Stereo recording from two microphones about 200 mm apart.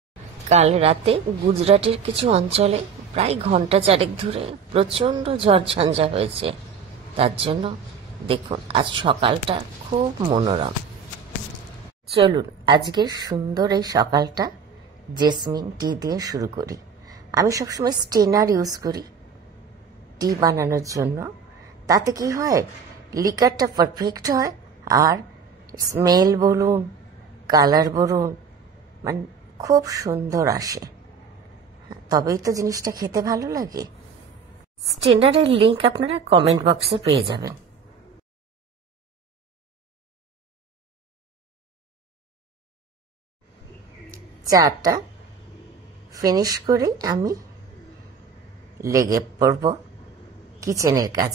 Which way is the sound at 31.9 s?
20° right (ahead or behind).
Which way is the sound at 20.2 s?
20° right (ahead or behind).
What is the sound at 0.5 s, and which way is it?
A woman's voice, 30° right (ahead or behind).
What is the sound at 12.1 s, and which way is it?
A woman's voice, 25° right (ahead or behind).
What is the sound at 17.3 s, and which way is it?
A woman's voice, 15° right (ahead or behind).